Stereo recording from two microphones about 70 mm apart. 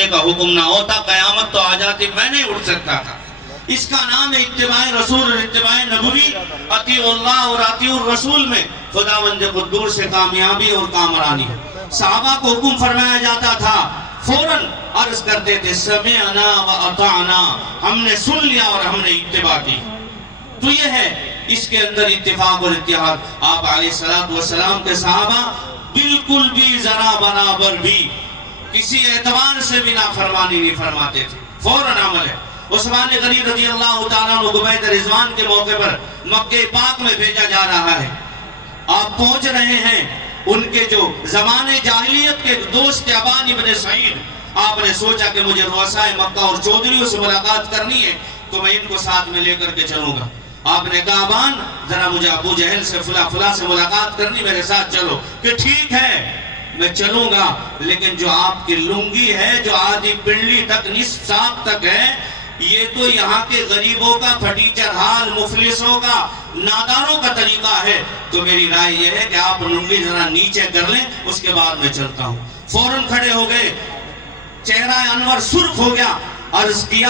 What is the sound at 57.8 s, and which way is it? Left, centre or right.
A man's voice, right.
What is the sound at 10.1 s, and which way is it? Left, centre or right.
A man's voice, right.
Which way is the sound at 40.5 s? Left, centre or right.
Right.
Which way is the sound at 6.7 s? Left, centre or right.
Centre.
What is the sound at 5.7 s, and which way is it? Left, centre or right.
A man's voice, right.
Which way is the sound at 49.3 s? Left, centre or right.
Right.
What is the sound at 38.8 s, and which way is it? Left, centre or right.
A man's voice, right.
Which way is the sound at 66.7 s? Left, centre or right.
Right.